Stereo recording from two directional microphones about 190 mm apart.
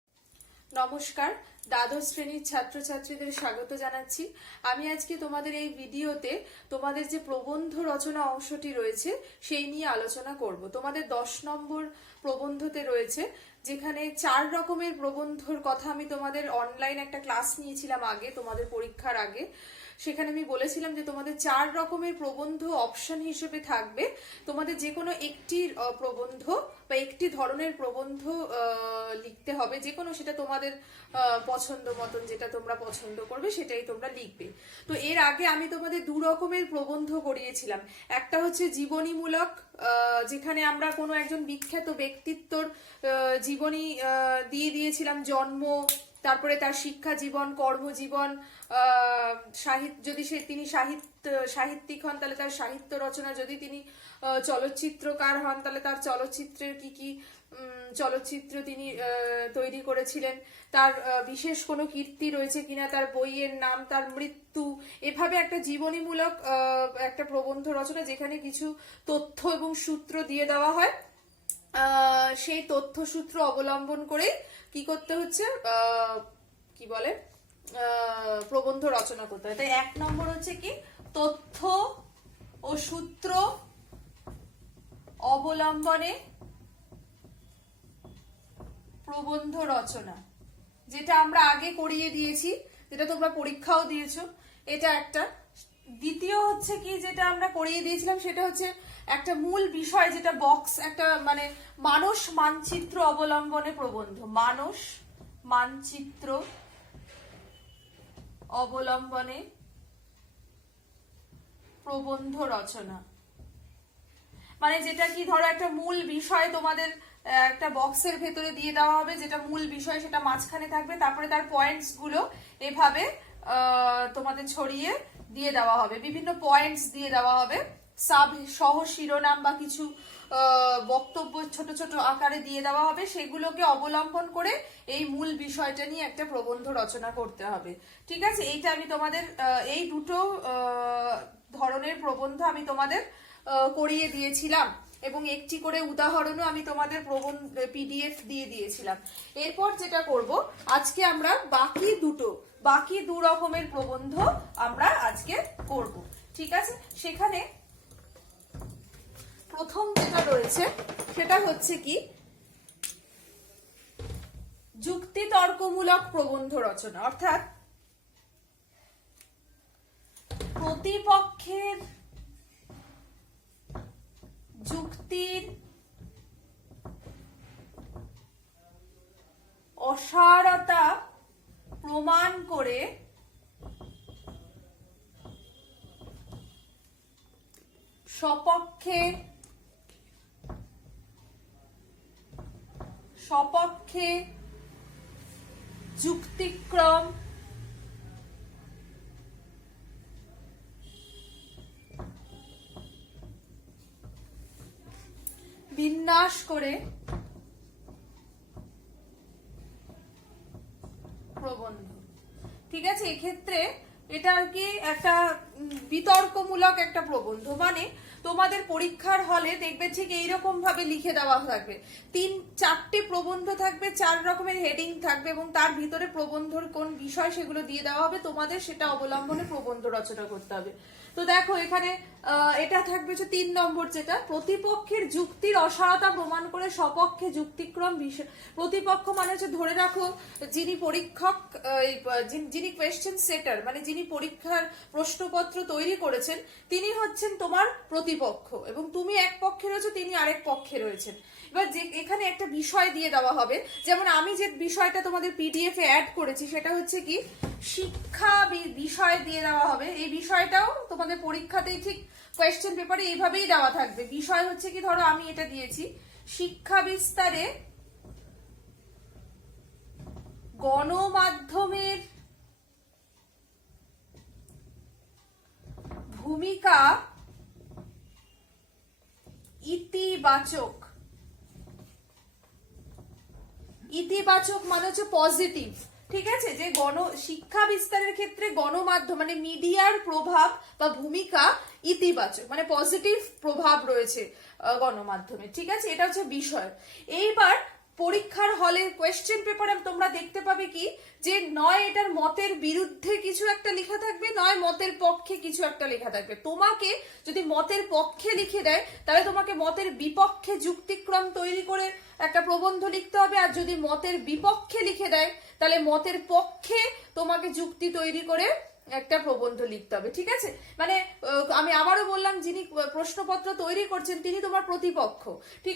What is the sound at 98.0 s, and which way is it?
A woman's voice, 25° left (ahead or behind).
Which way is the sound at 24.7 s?
Centre (ahead or behind).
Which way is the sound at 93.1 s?
20° left (ahead or behind).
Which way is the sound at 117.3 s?
10° left (ahead or behind).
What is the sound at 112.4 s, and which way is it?
Speech, 10° left (ahead or behind).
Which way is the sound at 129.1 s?
20° left (ahead or behind).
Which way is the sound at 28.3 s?
25° left (ahead or behind).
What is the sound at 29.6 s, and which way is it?
Speech, 15° left (ahead or behind).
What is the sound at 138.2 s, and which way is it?
A woman's voice, 10° left (ahead or behind).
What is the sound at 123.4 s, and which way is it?
A woman's voice, 15° left (ahead or behind).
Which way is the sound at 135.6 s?
15° left (ahead or behind).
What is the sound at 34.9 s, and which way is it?
Speech, 15° left (ahead or behind).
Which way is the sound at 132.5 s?
10° left (ahead or behind).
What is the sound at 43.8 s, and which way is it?
Music, 20° left (ahead or behind).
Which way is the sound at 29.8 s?
Centre (ahead or behind).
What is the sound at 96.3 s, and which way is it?
Speech, 10° left (ahead or behind).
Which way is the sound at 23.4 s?
15° left (ahead or behind).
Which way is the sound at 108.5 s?
10° left (ahead or behind).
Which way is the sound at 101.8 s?
20° left (ahead or behind).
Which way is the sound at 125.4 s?
15° left (ahead or behind).